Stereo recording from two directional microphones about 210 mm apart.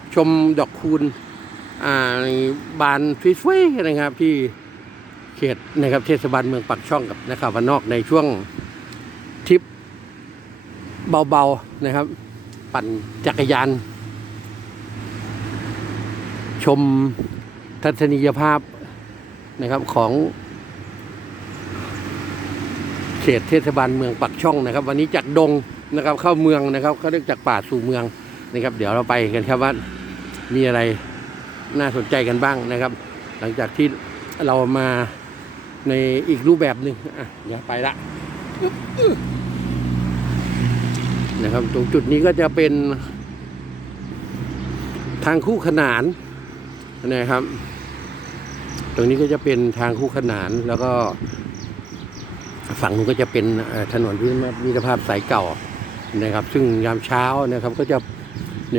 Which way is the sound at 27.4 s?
Centre (ahead or behind).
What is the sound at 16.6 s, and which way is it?
Speech, 5° left (ahead or behind).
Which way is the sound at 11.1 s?
15° right (ahead or behind).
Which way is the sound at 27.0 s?
25° right (ahead or behind).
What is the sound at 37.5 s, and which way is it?
Speech, 30° left (ahead or behind).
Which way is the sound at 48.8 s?
Centre (ahead or behind).